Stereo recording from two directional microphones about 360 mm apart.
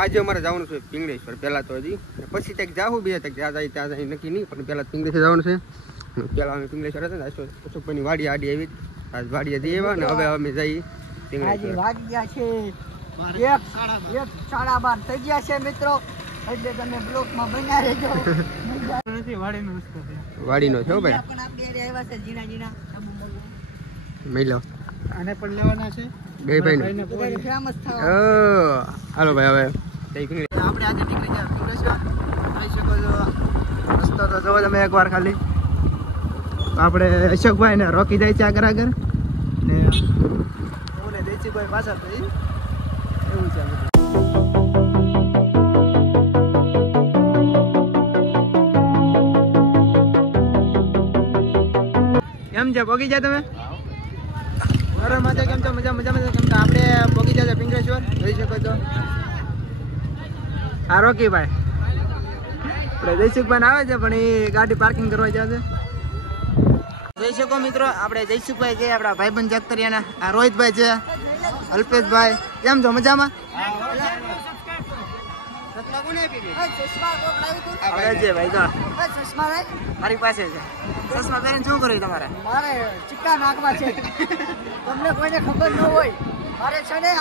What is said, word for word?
આજે અમારે જવાનું છે પિંગળેશ્વર પહેલાં તો હજી પછી ત્યાં જાવું બીજા ત્યાં જ્યાં જાય ત્યાં જાય નક્કી નહીં પણ પહેલાં પિંગળેશ્વર જવાનું છે. પહેલાં અમે પિંગળેશ્વર હતા ને અશોકભાઈની વાડી આડી આવી આજ વાડીએ જઈ આવ્યા ને હવે અમે જઈએ પિંગળેશ્વર. વાગી ગયા છે એક સાડા બાર થઈ ગયા છે મિત્રો એટલે તમે બ્લોકમાં બન્યા રહેજો. વાડીનો રસ્તો છે વાડીનો છે ભાઈ પણ આપણે આવ્યા છે જીણા જીણા મેલો આને પણ લેવાના છે બે ભાઈને ફેમસ થવા. હાલો ભાઈ હવે આપણે આજે નીકળી ગયા પિંગળેશ્વર જોઈ શકો છો રસ્તો તો જોવો તમે એકવાર ખાલી. આપણે અશોકભાઈ ને રોકી જાય છે આગળ આગળ ને હું ને દેશીભાઈ પાછળ થઈ એવું છે. કેમ છે પોગી જાય તમે માથે કેમ છો મજા મજા મજા કેમ છો આપણે પોગી જાય પિંગળેશ્વર જોઈ શકો છો. હા રોકી ભાઈ આપણે જયસુખભાઈ આવે છે પણ એ ગાડી પાર્કિંગ કરવા જાય છે. જોઈ શકો મિત્રો આપણે જયસુખભાઈ છે આપણા ભાઈબંધ જગતરિયાના. આ રોહિતભાઈ છે અલ્પેશભાઈ કેમ છો મજામાં. મારી પાસે છે ચશ્મા પહેરીને શું કર્યું તમારે મારે ચિક્કા નાખવા છે તમને કોઈને ખબર ન હોય મારે છે ને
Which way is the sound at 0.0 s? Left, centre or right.
Centre.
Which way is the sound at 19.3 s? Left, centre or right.
Centre.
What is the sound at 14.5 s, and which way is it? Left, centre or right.
Speech, centre.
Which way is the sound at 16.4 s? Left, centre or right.
Left.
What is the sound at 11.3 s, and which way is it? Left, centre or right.
Speech, left.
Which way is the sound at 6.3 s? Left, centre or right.
Centre.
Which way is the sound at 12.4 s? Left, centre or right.
Centre.